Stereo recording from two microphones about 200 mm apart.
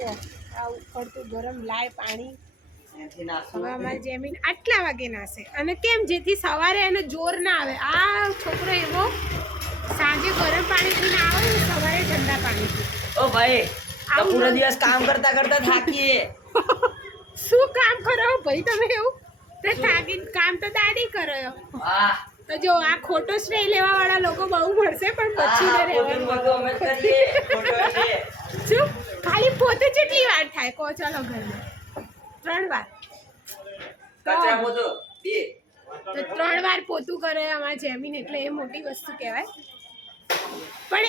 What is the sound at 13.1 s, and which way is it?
A woman's voice, 5° right (ahead or behind).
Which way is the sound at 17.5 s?
10° right (ahead or behind).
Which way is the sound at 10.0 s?
5° right (ahead or behind).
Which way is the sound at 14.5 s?
15° left (ahead or behind).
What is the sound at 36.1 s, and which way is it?
A woman's voice, centre (ahead or behind).